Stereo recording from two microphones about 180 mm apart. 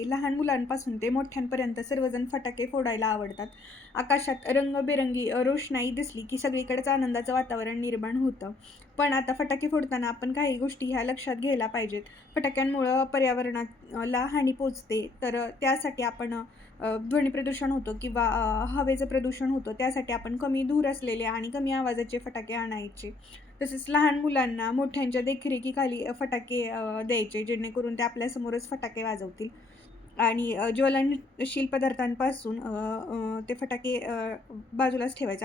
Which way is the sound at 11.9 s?
90° left.